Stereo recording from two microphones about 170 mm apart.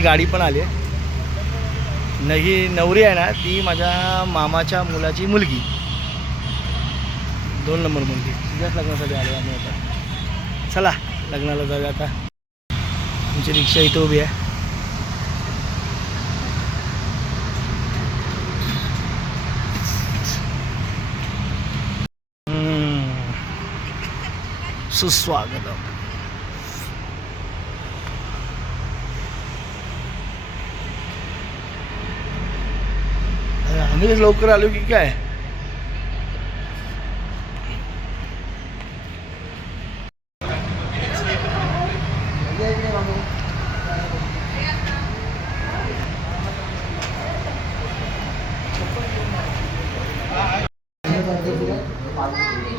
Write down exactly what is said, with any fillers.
गाडी पण आली आहे. ही नवरी आहे ना, ती माझ्या मामाच्या मुलाची मुलगी, दोन नंबर मुलगी. तिच्याच लग्नासाठी आलो आम्ही आता. चला लग्नाला जाऊया आता. तुमची रिक्षा इथं उभी आहे. सुस्वागतम. आम्ही लवकर आलो की काय.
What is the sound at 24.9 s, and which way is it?
Speech, 15° left (ahead or behind).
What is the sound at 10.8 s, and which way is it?
Speech, centre (ahead or behind).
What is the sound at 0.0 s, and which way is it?
Speech, centre (ahead or behind).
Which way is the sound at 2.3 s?
5° right (ahead or behind).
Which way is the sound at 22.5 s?
15° left (ahead or behind).